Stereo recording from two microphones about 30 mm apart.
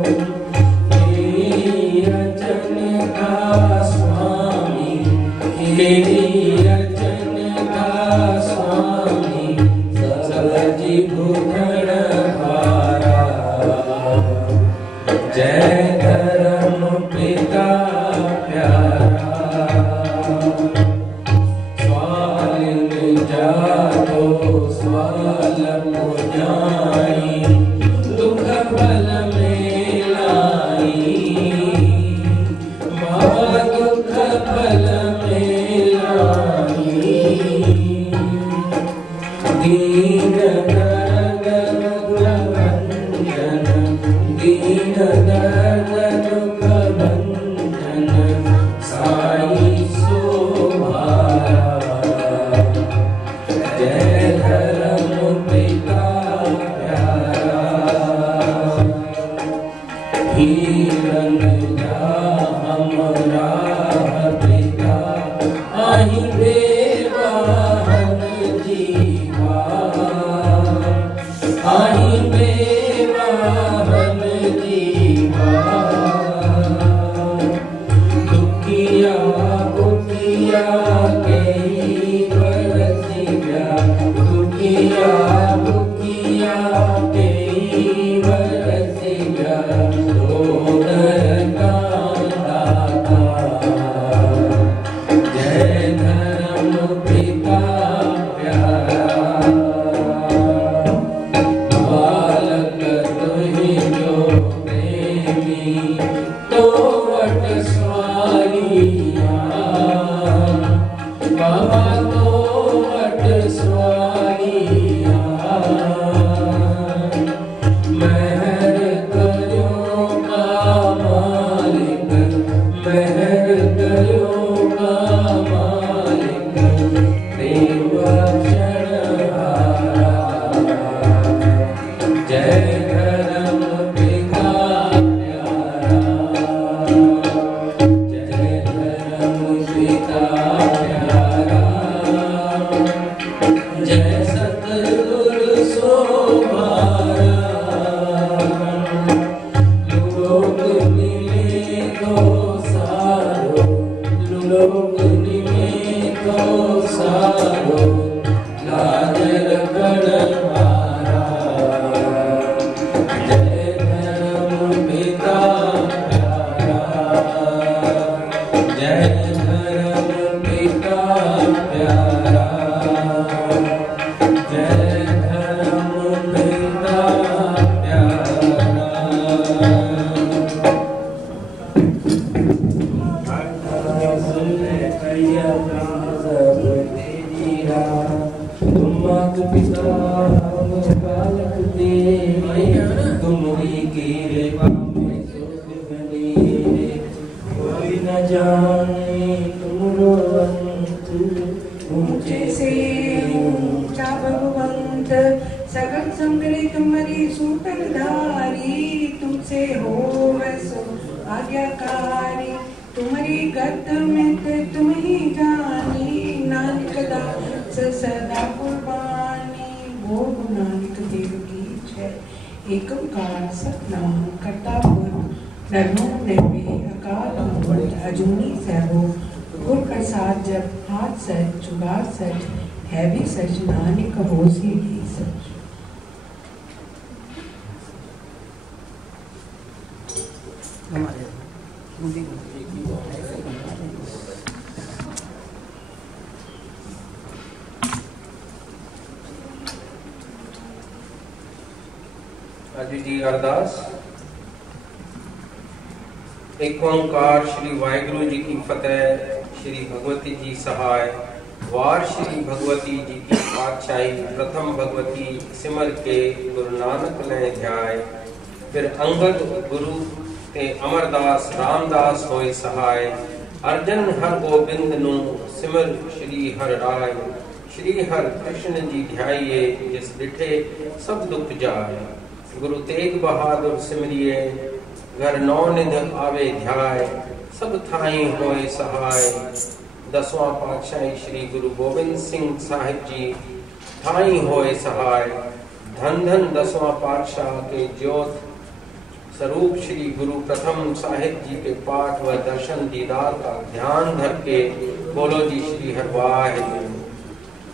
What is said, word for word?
जी अरदास। एक ओंकार श्री वाहिगुरु जी की फतेह, श्री भगवती जी सहाय, वार श्री भगवती जी की पातशाही, प्रथम भगवती सिमर के गुरु नानक ने ध्याय, फिर अंगद गुरु ते अमरदास रामदास होए सहाय, अर्जन हर गोबिंद नु सिमर श्री हर राय, श्री हर कृष्ण जी ध्याइए, जिस डिठे सब दुख जाए, गुरु तेग बहादुर सिमरिए, घर नौ निध आवे ध्याय, सब थाई होए सहाय, दसवां पातशाही श्री गुरु गोबिंद सिंह साहिब जी थाई होए सहाय, धन धन दसवां पातशाह के ज्योत स्वरूप श्री गुरु प्रथम साहिब जी के पाठ व दर्शन दीदार का ध्यान धर के बोलो जी श्री हर वाहिगुरु।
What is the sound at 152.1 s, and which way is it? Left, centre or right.
Music, centre.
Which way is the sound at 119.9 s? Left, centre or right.
Centre.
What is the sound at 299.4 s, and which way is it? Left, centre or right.
A man's voice, centre.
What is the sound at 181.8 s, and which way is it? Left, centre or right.
Music, centre.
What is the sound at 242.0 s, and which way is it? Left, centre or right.
Speech, centre.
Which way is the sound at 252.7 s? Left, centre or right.
Centre.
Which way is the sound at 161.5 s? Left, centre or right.
Centre.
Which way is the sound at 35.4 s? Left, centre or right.
Centre.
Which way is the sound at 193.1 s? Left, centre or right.
Centre.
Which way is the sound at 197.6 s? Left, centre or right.
Centre.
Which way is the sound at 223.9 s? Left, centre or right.
Centre.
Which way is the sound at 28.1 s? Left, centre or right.
Centre.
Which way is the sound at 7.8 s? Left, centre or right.
Centre.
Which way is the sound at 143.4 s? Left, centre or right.
Centre.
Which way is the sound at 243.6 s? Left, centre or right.
Centre.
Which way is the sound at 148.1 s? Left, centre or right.
Centre.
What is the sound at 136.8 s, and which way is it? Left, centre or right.
Tabla, centre.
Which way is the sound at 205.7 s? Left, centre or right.
Centre.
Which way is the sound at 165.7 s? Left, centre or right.
Centre.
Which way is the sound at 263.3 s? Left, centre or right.
Right.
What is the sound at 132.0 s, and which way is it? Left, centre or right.
Music, centre.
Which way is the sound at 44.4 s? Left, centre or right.
Centre.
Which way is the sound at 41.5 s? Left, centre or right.
Centre.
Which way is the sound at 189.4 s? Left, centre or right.
Centre.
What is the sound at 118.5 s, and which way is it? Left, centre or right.
Music, centre.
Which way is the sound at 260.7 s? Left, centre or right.
Centre.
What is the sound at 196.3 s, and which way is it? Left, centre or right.
Music, centre.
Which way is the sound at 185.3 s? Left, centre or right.
Centre.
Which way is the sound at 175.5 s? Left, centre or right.
Centre.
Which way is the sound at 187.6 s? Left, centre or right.
Centre.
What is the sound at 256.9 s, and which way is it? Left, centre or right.
A man's voice, centre.